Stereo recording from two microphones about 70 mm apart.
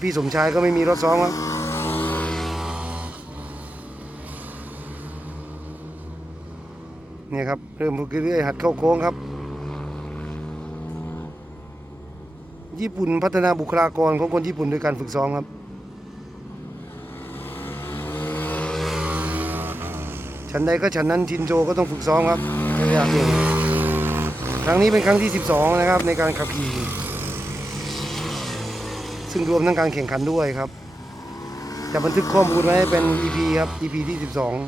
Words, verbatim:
พี่สมชายก็ไม่มีรถซ้อมครับเนี่ยครับเริ่มฝึกเรื่อยๆหัดเข้าโค้งครับญี่ปุ่นพัฒนาบุคลากรของคนญี่ปุ่นโดยการฝึกซ้อมครับฉันใดก็ฉันนั้นชินโจก็ต้องฝึกซ้อมครับระยะหนึ่งครั้งนี้เป็นครั้งที่สิบสองนะครับในการขับขี่ซึ่งรวมทั้งการแข่งขันด้วยครับจะบันทึกข้อมูลไว้เป็น อี พี ครับ อี พี ที่สิบสอง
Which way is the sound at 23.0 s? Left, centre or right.
Centre.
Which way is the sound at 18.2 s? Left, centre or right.
Left.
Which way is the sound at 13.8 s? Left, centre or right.
Centre.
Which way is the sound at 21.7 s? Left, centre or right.
Centre.